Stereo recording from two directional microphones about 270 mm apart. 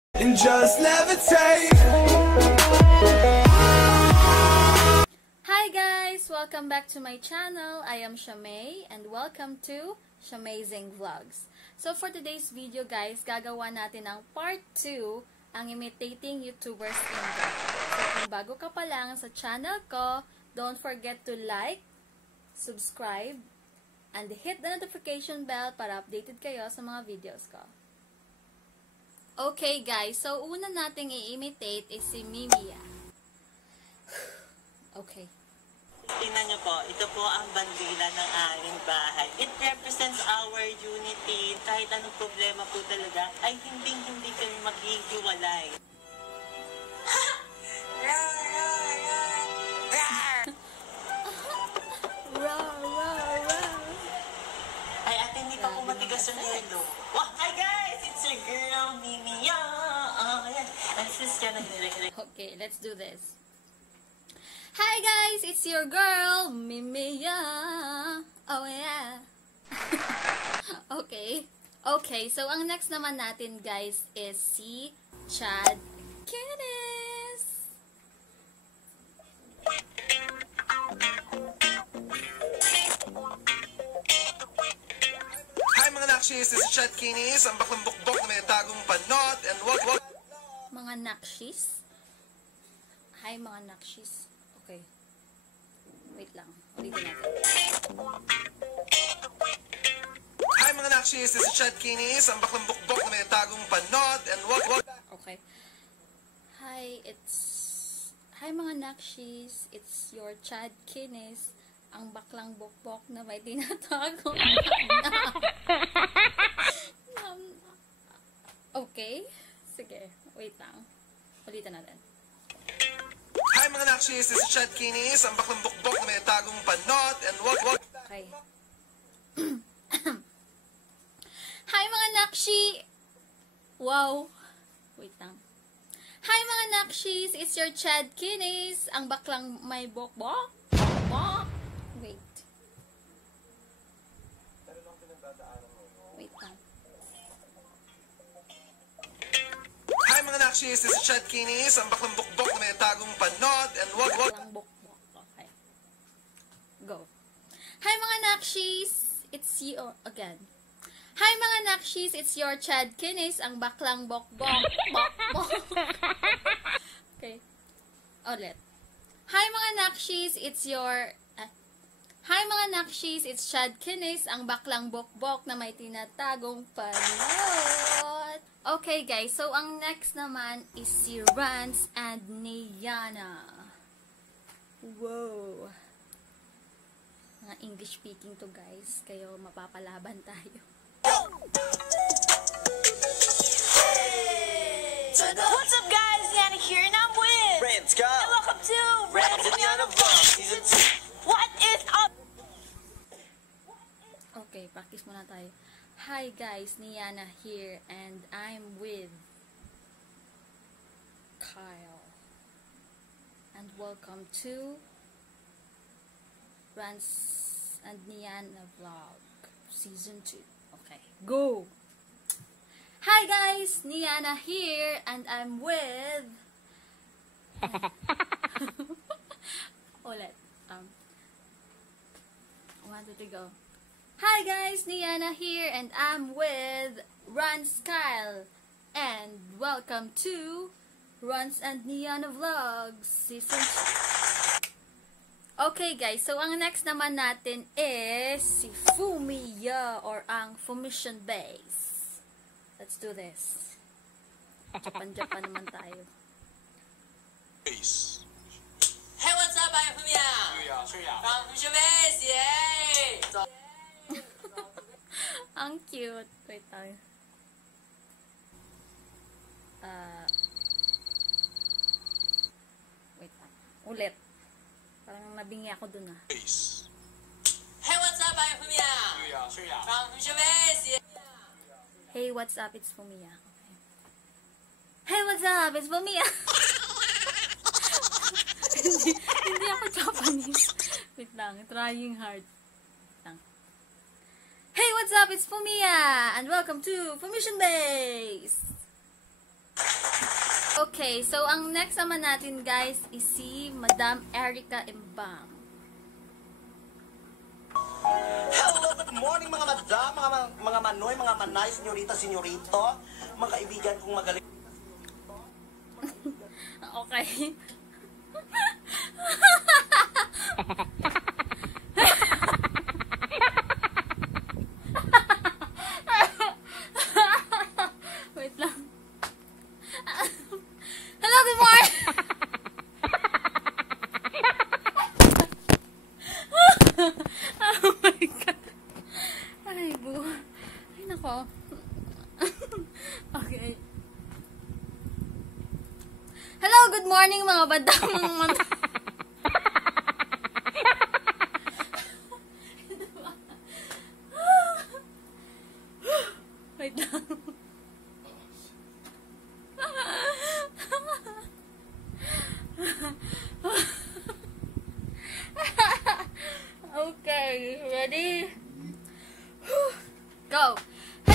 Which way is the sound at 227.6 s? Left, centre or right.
Centre.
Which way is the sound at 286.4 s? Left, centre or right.
Left.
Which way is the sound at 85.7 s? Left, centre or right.
Left.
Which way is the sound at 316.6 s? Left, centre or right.
Centre.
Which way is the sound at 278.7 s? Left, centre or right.
Left.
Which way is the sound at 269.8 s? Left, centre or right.
Centre.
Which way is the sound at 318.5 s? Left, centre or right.
Centre.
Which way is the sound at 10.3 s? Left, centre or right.
Centre.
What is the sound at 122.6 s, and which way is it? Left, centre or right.
Speech, left.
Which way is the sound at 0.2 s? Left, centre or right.
Centre.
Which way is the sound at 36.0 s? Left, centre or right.
Centre.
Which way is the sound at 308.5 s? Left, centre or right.
Left.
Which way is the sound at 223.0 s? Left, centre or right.
Centre.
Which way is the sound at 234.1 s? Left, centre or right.
Centre.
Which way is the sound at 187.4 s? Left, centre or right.
Centre.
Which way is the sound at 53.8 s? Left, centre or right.
Centre.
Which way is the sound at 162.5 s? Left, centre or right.
Centre.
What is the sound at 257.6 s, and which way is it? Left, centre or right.
Whispering, left.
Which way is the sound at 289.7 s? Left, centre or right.
Centre.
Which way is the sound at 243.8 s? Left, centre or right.
Left.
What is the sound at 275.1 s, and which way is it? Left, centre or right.
A woman's voice, centre.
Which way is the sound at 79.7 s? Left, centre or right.
Left.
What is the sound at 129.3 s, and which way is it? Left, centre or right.
Throat clearing, centre.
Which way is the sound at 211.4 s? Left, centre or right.
Centre.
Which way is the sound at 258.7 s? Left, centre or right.
Left.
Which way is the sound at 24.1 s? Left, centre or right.
Centre.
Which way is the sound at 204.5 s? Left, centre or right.
Centre.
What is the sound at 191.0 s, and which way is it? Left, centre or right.
Music, left.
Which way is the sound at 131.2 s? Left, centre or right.
Centre.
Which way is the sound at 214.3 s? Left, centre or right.
Centre.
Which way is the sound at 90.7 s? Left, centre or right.
Centre.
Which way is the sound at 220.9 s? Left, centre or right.
Centre.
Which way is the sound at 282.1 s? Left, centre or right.
Centre.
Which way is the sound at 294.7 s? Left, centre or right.
Centre.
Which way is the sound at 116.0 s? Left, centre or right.
Centre.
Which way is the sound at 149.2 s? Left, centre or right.
Left.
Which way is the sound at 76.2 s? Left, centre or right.
Centre.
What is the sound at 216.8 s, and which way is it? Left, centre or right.
Child singing, centre.